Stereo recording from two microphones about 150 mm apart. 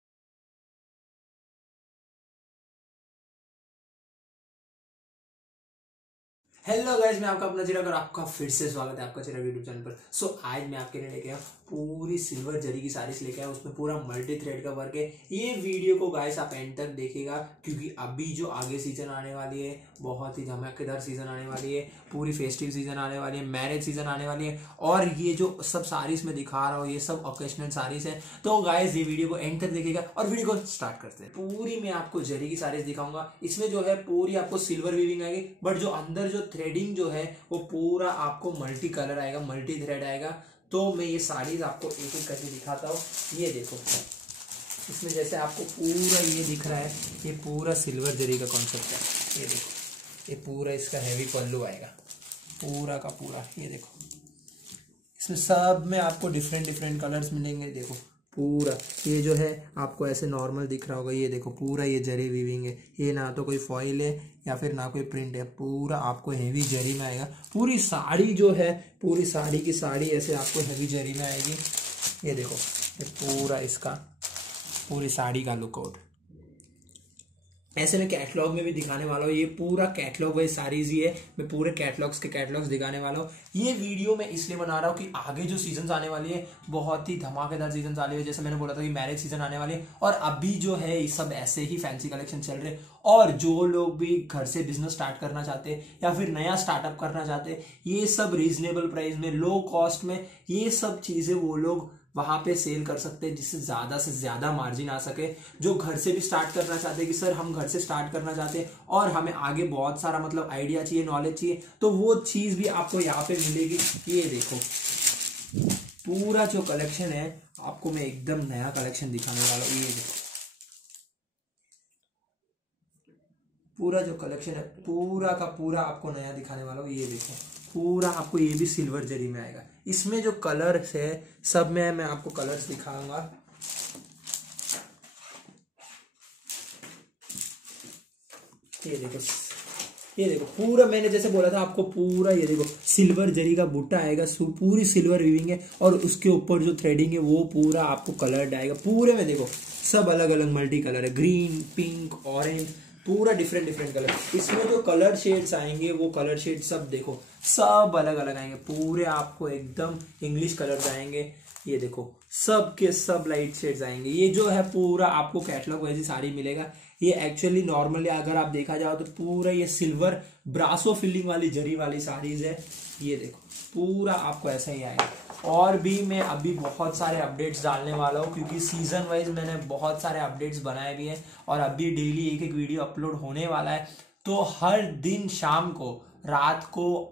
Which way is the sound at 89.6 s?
10° right (ahead or behind).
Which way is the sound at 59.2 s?
20° right (ahead or behind).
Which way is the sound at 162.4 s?
5° right (ahead or behind).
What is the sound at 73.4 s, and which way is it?
Speech, 35° right (ahead or behind).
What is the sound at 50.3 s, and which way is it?
Speech, 70° right (ahead or behind).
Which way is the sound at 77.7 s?
85° right.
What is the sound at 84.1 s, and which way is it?
A man's voice, 5° right (ahead or behind).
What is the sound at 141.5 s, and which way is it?
Speech, 60° right (ahead or behind).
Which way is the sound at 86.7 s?
Centre (ahead or behind).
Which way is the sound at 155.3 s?
90° right.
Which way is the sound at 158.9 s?
15° left (ahead or behind).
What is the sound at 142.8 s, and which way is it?
Speech, 50° right (ahead or behind).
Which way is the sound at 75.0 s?
40° right (ahead or behind).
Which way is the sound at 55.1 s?
35° right (ahead or behind).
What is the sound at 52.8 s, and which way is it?
Speech, 40° right (ahead or behind).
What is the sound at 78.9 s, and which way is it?
Speech, 75° right (ahead or behind).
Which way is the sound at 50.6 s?
90° right.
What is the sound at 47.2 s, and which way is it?
Speech, 40° right (ahead or behind).